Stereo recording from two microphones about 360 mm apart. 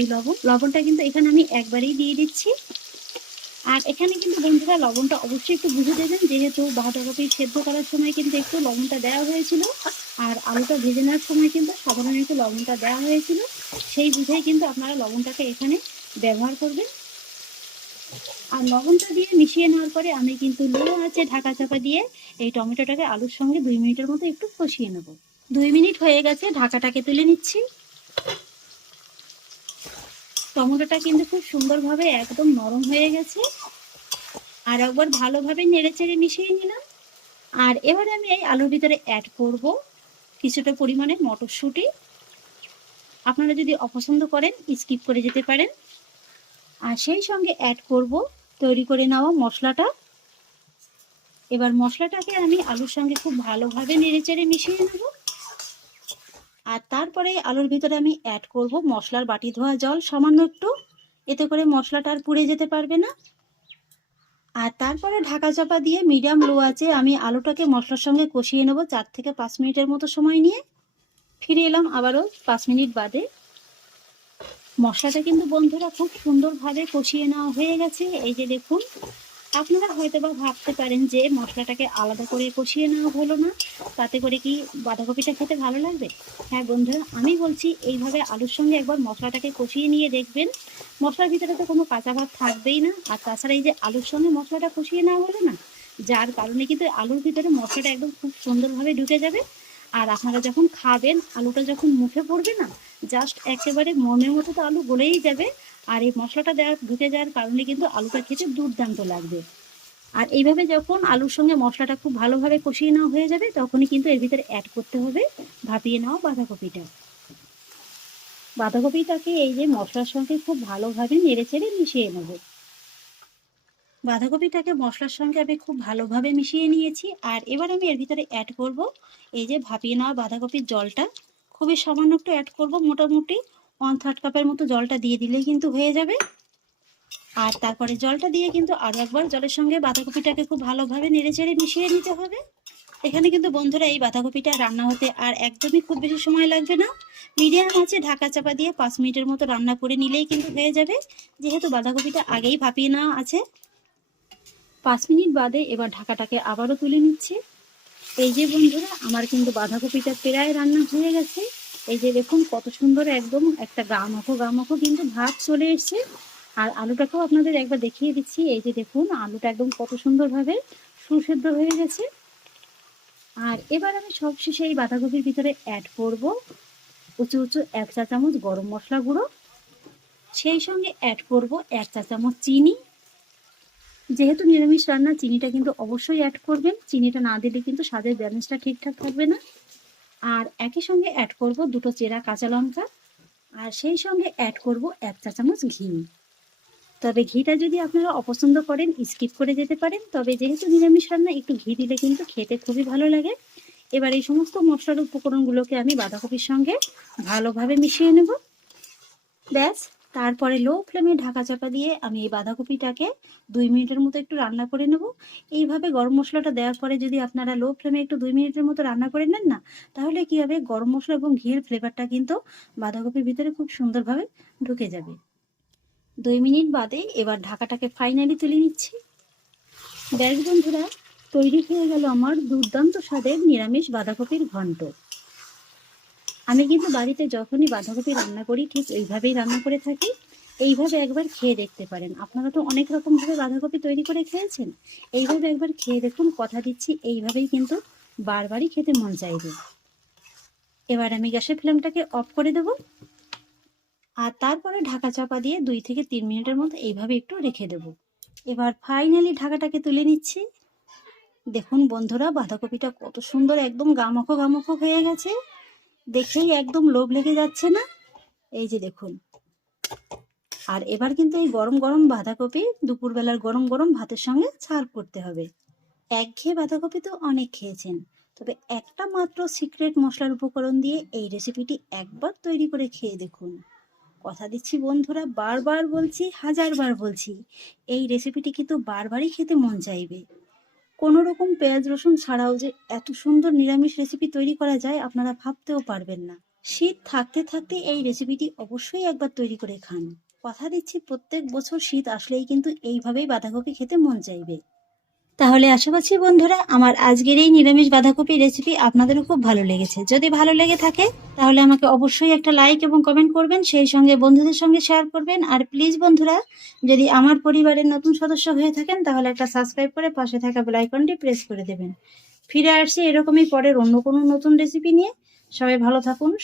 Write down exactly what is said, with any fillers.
লবণ লবণটা কিন্তু এখানে আমি একবারেই দিয়ে দিচ্ছি। আর এখানে কিন্তু বন্ধুরা লবণটা অবশ্যই একটু বুঝে দেবেন, যেহেতু বাঁধাকপি সেদ্ধ করার সময় কিন্তু একটু লবণটা দেওয়া হয়েছিল, আর আলুটা ভেজে নেওয়ার সময় কিন্তু সাধারণ একটু লবণটা দেওয়া হয়েছিল, সেই বুঝেই কিন্তু আপনারা লবণটাকে এখানে ব্যবহার করবেন। আর লবণটা দিয়ে মিশিয়ে নেওয়ার পরে আমি কিন্তু লো আঁচে ঢাকা চাপা দিয়ে এই টমেটোটাকে আলুর সঙ্গে দুই মিনিটের মতো একটু কষিয়ে নেব। দুই মিনিট হয়ে গেছে, ঢাকাটাকে তুলে নিচ্ছি। টমেটোটা কিন্তু খুব সুন্দরভাবে একদম নরম হয়ে গেছে। আর একবার ভালোভাবে নেড়ে চেড়ে মিশিয়ে নিলাম। আর এবারে আমি এই আলুর ভিতরে অ্যাড করব কিছুটা পরিমাণে মটরশুঁটি। আপনারা যদি অপছন্দ করেন স্কিপ করে যেতে পারেন। আর সেই সঙ্গে অ্যাড করব তৈরি করে নেওয়া মশলাটা। এবার মশলাটাকে আমি আলুর সঙ্গে খুব ভালোভাবে নেড়ে চেড়ে মিশিয়ে নেব। আর তারপরে আলুর ভিতরে আমি অ্যাড করব মশলার বাটি ধোয়া জল সামান্য একটু, এতে করে মশলাটা আর পুড়ে যেতে পারবে না। আর তারপরে ঢাকা চাপা দিয়ে মিডিয়াম লো আঁচে আমি আলুটাকে মশলার সঙ্গে কষিয়ে নেব চার থেকে পাঁচ মিনিটের মতো সময় নিয়ে। ফিরে এলাম আবারও পাঁচ মিনিট বাদে। মশলাটা কিন্তু বন্ধুরা খুব সুন্দরভাবে কষিয়ে নেওয়া হয়ে গেছে। এই যে দেখুন, আপনারা হয়তো বা ভাবতে পারেন যে মশলাটাকে আলাদা করে কষিয়ে নেওয়া হলো না, তাতে করে কি বাঁধাকপিটা খেতে ভালো লাগবে? হ্যাঁ বন্ধুরা, আমি বলছি এইভাবে আলুর সঙ্গে একবার মশলাটাকে কষিয়ে নিয়ে দেখবেন, মশলার ভিতরে তো কোনো কাঁচা ভাব থাকবেই না। আর তাছাড়া এই যে আলুর সঙ্গে মশলাটা কষিয়ে নেওয়া হলো না, যার কারণে কিন্তু আলুর ভিতরে মশলাটা একদম খুব সুন্দরভাবে ঢুকে যাবে। আর আপনারা যখন খাবেন, আলুটা যখন মুখে পড়বে না, জাস্ট একেবারে মনের মতো তো আলু গলেই যাবে। আর এই মশলাটা দেওয়া ঢুকে যাওয়ার কারণে কিন্তু আলুটা খেতে দুর্দান্ত লাগবে। আর এইভাবে যখন আলুর সঙ্গে মশলাটা খুব ভালোভাবে কষিয়ে নেওয়া হয়ে যাবে, তখনই কিন্তু এর ভিতরে অ্যাড করতে হবে ভাপিয়ে নেওয়া বাঁধাকপিটা। বাঁধাকপিটাকে এই যে মশলার সঙ্গে খুব ভালোভাবে নেড়ে চেড়ে মিশিয়ে নেব। বাঁধাকপিটাকে মশলার সঙ্গে আমি খুব ভালোভাবে মিশিয়ে নিয়েছি। আর এবার আমি এর ভিতরে অ্যাড করব এই যে ভাপিয়ে নেওয়া বাঁধাকপির জলটা। খুবই সামান্য একটু অ্যাড করব, মোটামুটি ওয়ান থার্ড কাপের মতো জলটা দিয়ে দিলেই কিন্তু হয়ে যাবে। আর তারপরে জলটা দিয়ে কিন্তু আরও একবার জলের সঙ্গে বাঁধাকপিটাকে খুব ভালোভাবে নেড়ে চেড়ে মিশিয়ে নিতে হবে। এখানে কিন্তু বন্ধুরা এই বাঁধাকপিটা রান্না হতে আর একদমই খুব বেশি সময় লাগবে না। মিডিয়াম আঁচে ঢাকা চাপা দিয়ে পাঁচ মিনিটের মতো রান্না করে নিলেই কিন্তু হয়ে যাবে, যেহেতু বাঁধাকপিটা আগেই ভাপিয়ে নেওয়া আছে। পাঁচ মিনিট বাদে এবার ঢাকাটাকে আবারও তুলে নিচ্ছে। এই যে বন্ধুরা, আমার কিন্তু বাঁধাকপিটা প্রায় রান্না হয়ে গেছে। এই যে দেখুন কত সুন্দর একদম একটা গামাখো গামাখো কিন্তু ভাব চলে এসছে। আর আলুটাকেও আপনাদের একবার দেখিয়ে দিচ্ছি। এই যে দেখুন, আলুটা একদম কত সুন্দরভাবে সুসেদ্ধ হয়ে গেছে। আর এবার আমি সবশেষে এই বাঁধাকপির ভিতরে অ্যাড করব উঁচু উঁচু এক চা চামচ গরম মশলা গুঁড়ো, সেই সঙ্গে অ্যাড করব এক চা চামচ চিনি। যেহেতু নিরামিষ রান্না, চিনিটা কিন্তু অবশ্যই অ্যাড করবেন, চিনিটা না দিলে কিন্তু স্বাদের ব্যালেন্সটা ঠিকঠাক থাকবে না। আর একই সঙ্গে অ্যাড করব দুটো চেরা কাঁচা লঙ্কা, আর সেই সঙ্গে অ্যাড করব এক চা চামচ ঘি। তবে ঘিটা যদি আপনারা অপছন্দ করেন স্কিপ করে যেতে পারেন, তবে যেহেতু নিরামিষ রান্না একটু ঘি দিলে কিন্তু খেতে খুবই ভালো লাগে। এবার এই সমস্ত মশলার উপকরণগুলোকে আমি বাঁধাকপির সঙ্গে ভালোভাবে মিশিয়ে নেব। ব্যাস, তারপরে লো ফ্লেমে ঢাকা চাপা দিয়ে আমি এই বাঁধাকপিটাকে দুই মিনিটের মতো একটু রান্না করে নেব। এইভাবে গরম মশলাটা দেওয়ার পরে যদি আপনারা লো ফ্লেমে একটু দুই মিনিটের মতো রান্না করে নেন না, তাহলে কি হবে, গরম মশলা এবং ঘিয়ের ফ্লেভারটা কিন্তু বাঁধাকপির ভিতরে খুব সুন্দরভাবে ঢুকে যাবে। দুই মিনিট বাদে এবার ঢাকাটাকে ফাইনালি তুলে নিচ্ছি। দেখ বন্ধুরা, তৈরি হয়ে গেল আমার দুর্দান্ত স্বাদের নিরামিষ বাঁধাকপির ঘন্ট। আমি কিন্তু বাড়িতে যখনই বাঁধাকপি রান্না করি ঠিক এইভাবেই রান্না করে থাকি। এইভাবে একবার খেয়ে দেখতে পারেন। আপনারা তো অনেক রকমভাবে বাঁধাকপি তৈরি করে খেয়েছেন, এইভাবে একবার খেয়ে দেখুন, কথা দিচ্ছি এইভাবেই কিন্তু বারবারই খেতে মন চাইবে। এবার আমি গ্যাসের ফ্লেমটাকে অফ করে দেব, আর তারপরে ঢাকা চাপা দিয়ে দুই থেকে তিন মিনিটের মতো এইভাবে একটু রেখে দেব। এবার ফাইনালি ঢাকাটাকে তুলে নিচ্ছি। দেখুন বন্ধুরা, বাঁধাকপিটা কত সুন্দর একদম গামাখো গামাখো হয়ে গেছে, দেখেই একদম লোভ লেগে যাচ্ছে না? এই যে দেখুন। আর এবার কিন্তু এই গরম গরম বাঁধাকপি দুপুরবেলার গরম গরম ভাতের সঙ্গে সার্ভ করতে হবে। একঘেয়ে বাঁধাকপি তো অনেক খেয়েছেন, তবে একটা মাত্র সিক্রেট মশলার উপকরণ দিয়ে এই রেসিপিটি একবার তৈরি করে খেয়ে দেখুন। কথা দিচ্ছি বন্ধুরা, বারবার বলছি, হাজারবার বলছি, এই রেসিপিটি কিন্তু বারবারই খেতে মন চাইবে। কোনো রকম পেঁয়াজ রসুন ছাড়াও যে এত সুন্দর নিরামিষ রেসিপি তৈরি করা যায় আপনারা ভাবতেও পারবেন না। শীত থাকতে থাকতে এই রেসিপিটি অবশ্যই একবার তৈরি করে খান। কথা দিচ্ছি প্রত্যেক বছর শীত আসলেই কিন্তু এইভাবেই বাঁধাকপি খেতে মন চাইবে। তাহলে আশা করছি বন্ধুরা আমার আজকের এই নিরামিষ বাঁধাকপি রেসিপি আপনাদেরও খুব ভালো লেগেছে। যদি ভালো লেগে থাকে তাহলে আমাকে অবশ্যই একটা লাইক এবং কমেন্ট করবেন, সেই সঙ্গে বন্ধুদের সঙ্গে শেয়ার করবেন। আর প্লিজ বন্ধুরা, যদি আমার পরিবারের নতুন সদস্য হয়ে থাকেন তাহলে একটা সাবস্ক্রাইব করে পাশে থাকা বেল আইকনটি প্রেস করে দেবেন। ফিরে আসছি এরকমই পরের অন্য কোনো নতুন রেসিপি নিয়ে। সবাই ভালো থাকুন।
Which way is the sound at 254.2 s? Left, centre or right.
Centre.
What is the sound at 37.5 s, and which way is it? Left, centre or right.
Speech, centre.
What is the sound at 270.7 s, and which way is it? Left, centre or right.
Speech, centre.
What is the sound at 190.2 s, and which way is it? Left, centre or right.
Speech, centre.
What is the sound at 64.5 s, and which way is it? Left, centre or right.
Speech, centre.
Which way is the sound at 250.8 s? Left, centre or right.
Centre.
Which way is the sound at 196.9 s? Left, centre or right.
Centre.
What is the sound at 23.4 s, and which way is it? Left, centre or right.
Speech, centre.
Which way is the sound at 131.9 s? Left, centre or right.
Centre.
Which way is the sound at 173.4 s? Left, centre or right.
Centre.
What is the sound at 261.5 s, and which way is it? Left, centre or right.
Speech, centre.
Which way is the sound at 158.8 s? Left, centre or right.
Centre.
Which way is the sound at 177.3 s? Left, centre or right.
Centre.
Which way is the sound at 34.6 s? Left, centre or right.
Right.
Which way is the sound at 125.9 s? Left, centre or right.
Centre.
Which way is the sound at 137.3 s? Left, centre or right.
Centre.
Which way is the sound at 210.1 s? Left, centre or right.
Centre.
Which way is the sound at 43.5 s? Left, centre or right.
Centre.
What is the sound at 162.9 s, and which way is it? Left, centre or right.
Speech, centre.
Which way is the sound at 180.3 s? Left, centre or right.
Centre.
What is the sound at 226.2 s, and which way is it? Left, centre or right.
Speech, centre.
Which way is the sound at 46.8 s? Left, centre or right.
Centre.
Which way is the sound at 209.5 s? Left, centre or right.
Centre.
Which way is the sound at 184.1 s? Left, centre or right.
Centre.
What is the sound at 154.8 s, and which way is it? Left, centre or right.
Speech, centre.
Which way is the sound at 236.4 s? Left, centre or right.
Centre.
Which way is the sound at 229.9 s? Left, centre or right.
Centre.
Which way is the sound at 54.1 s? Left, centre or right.
Right.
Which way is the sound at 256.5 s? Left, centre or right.
Centre.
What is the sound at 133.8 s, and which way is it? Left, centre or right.
Speech, centre.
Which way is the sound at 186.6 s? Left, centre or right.
Centre.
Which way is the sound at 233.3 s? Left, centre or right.
Centre.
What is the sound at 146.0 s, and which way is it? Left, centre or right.
A woman's voice, centre.